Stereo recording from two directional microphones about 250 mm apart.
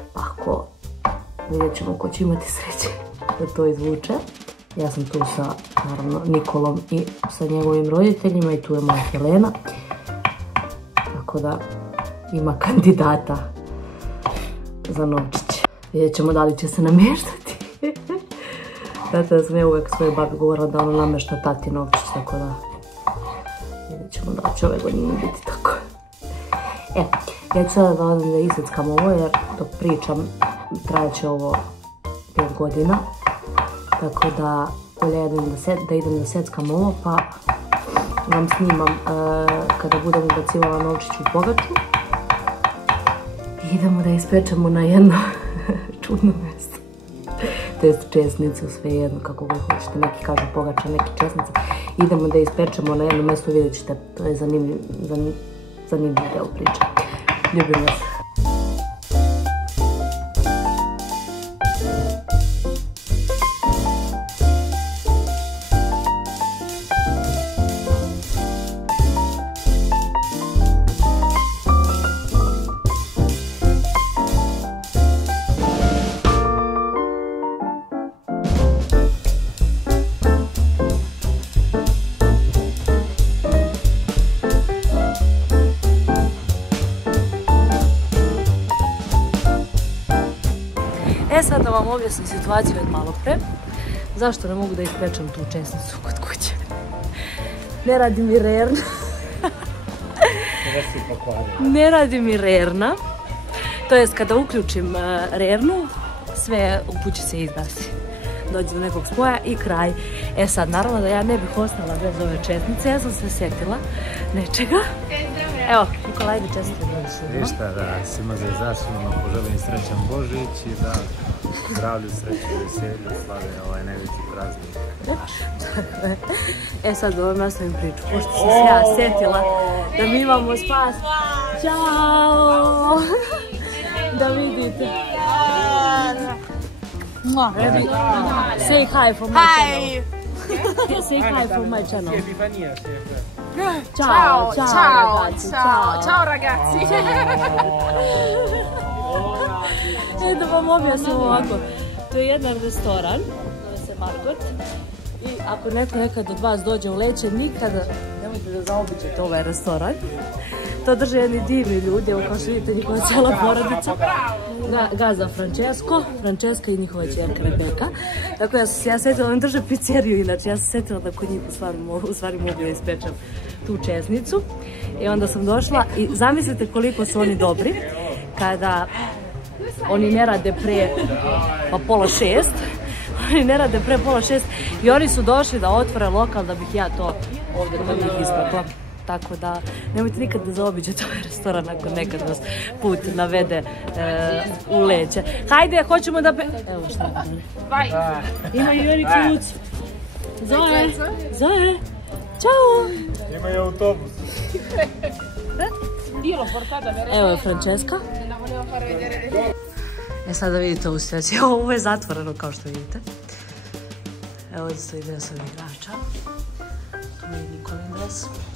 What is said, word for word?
Ako, vidjet ćemo ko će imati sreće da to izvuče. Ja sam tu sa, naravno, Nikolom i sa njegovim roditeljima i tu je moja Helena. Tako da ima kandidata za novčić. Vidjet ćemo da li će se namještati. Znate da sam ja uvijek svoje babi govorila da ono namješta tati novčić, tako da vidjet ćemo da će ove godine biti tako. E, ja ću sada da odem da isjeckam ovo jer dok pričam trajeće ovo pet godina. Tako da bolje da idem da seckam ovo pa vam snimam kada budem ubacivala novčić u pogaču. Idemo da ispečemo na jedno čudno mjesto. To je česnicu, sve jedno, kako god hoćete, neki kažu pogača, neki česnica. Idemo da ispečemo na jedno mjesto, vidjet ćete, to je zanimljiv, zanimljiv deo priče. Ljubim vas. E sad da vam objasnim situaciju od malo pre. Zašto ne mogu da ispečem tu česnicu kod kuće? Ne radi mi rerna. Ne radi mi rerna. To jest kada uključim rernu, sve u kući se izgasi. Dođe do nekog spoja i kraj. E sad, naravno da ja ne bih ostala bez ove česnice, ja sam se setila nečega. Evo, Nikola, ajde čestite dođe. Ništa, da svima za zašljeno poželim srećan Božić i da zdravlju, sreću, veselju, slave ovaj najveći praznik. E sad da vam nastavim priču, pošto sam se ja setila da mi imamo spas. Ćao! Da vidite. Say hi for my channel. Say hi for my channel. Ciao, ciao, ciao ragazzi. Ciao, ciao ragazzi. E da vam objasnim ovako. To je jedan restoran, zove se Margot. I ako neko nekad od vas dođe u Leće, nikada nemojte da zaobiđete ovaj restoran. To drže jedni divni ljudi, evo kao što vidite njihova cijela porodica. Gazda Francesco, Francesca i njihova ćerka Rebeka. Tako ja sam se ja setila, oni drže pizzeriju inače, ja sam se setila da kod njih u stvari mogu da ispečem tu česnicu. I onda sam došla i zamislite koliko su oni dobri kada oni ne rade pre pa pola šest. Oni ne rade pre pola šest i oni su došli da otvore lokal da bih ja to ovdje kod njih ispekla. Tako da nemojte nikad da zaobiđete ovaj restoran ako nekad vas put navede u Leće. Hajde, hoćemo da... Evo šta je to. Imaju i oni ključ. Zoe, Zoe, čao. Imaju autobus. Evo je Francesca. E sad da vidite ovu situaciju. Ovo je zatvoreno kao što vidite. Evo ovdje stoji dres ovih igrača. Tu je Nikolin dres.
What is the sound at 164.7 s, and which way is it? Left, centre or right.
A woman's voice, centre.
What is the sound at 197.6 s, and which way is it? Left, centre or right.
Speech, centre.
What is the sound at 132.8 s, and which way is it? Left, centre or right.
Speech, centre.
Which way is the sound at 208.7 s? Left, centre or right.
Right.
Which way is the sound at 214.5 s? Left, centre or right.
Centre.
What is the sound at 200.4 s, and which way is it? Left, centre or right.
A woman's voice, left.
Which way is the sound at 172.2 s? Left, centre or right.
Centre.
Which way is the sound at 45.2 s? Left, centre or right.
Centre.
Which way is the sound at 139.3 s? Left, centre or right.
Centre.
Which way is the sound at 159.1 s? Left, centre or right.
Centre.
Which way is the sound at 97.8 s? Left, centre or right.
Centre.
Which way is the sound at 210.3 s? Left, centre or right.
Centre.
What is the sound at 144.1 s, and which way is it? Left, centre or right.
A woman's voice, centre.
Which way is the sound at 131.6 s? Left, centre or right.
Centre.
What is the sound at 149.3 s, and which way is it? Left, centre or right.
Music, centre.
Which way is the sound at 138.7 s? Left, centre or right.
Centre.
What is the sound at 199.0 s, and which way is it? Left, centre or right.
Speech, centre.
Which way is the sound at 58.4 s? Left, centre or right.
Centre.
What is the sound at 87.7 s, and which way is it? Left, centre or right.
Music, centre.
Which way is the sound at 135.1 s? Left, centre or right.
Centre.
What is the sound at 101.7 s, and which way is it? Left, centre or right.
A woman's voice, centre.